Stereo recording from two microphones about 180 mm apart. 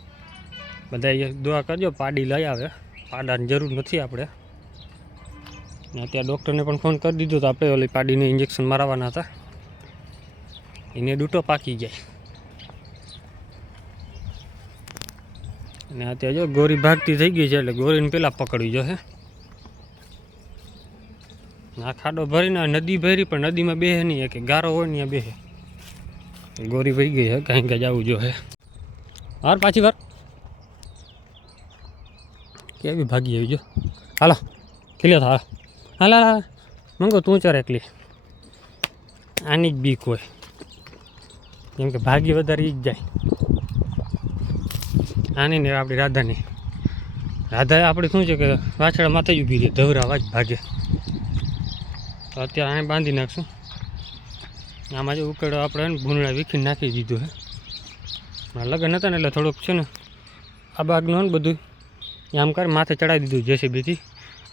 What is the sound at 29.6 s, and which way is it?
Speech, 35° left (ahead or behind).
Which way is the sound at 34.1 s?
20° left (ahead or behind).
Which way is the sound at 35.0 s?
35° left (ahead or behind).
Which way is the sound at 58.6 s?
20° right (ahead or behind).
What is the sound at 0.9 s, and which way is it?
Speech, 15° right (ahead or behind).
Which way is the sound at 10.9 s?
10° right (ahead or behind).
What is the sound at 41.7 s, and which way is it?
Speech, 5° left (ahead or behind).